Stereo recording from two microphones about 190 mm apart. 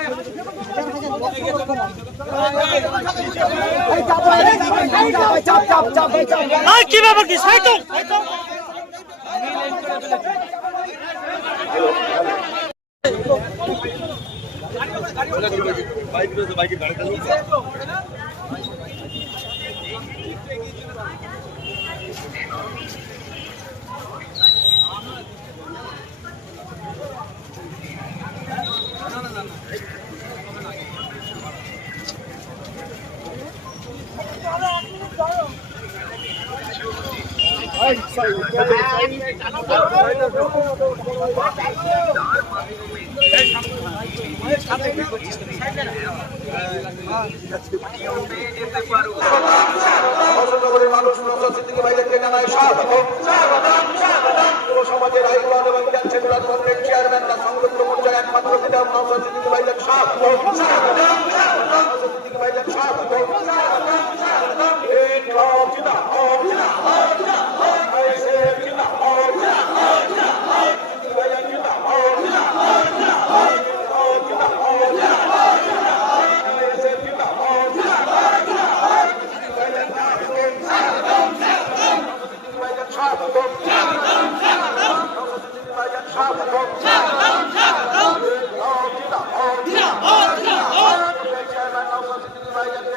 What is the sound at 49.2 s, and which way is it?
A man's voice, 25° left (ahead or behind).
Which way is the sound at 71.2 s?
35° left (ahead or behind).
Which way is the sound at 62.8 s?
25° left (ahead or behind).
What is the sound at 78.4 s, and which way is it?
Battle cry, 35° left (ahead or behind).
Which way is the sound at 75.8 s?
30° left (ahead or behind).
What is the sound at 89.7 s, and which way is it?
Battle cry, 40° right (ahead or behind).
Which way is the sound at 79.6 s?
40° left (ahead or behind).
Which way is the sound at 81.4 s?
50° right (ahead or behind).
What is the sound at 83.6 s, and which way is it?
Battle cry, 35° right (ahead or behind).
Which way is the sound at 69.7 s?
35° left (ahead or behind).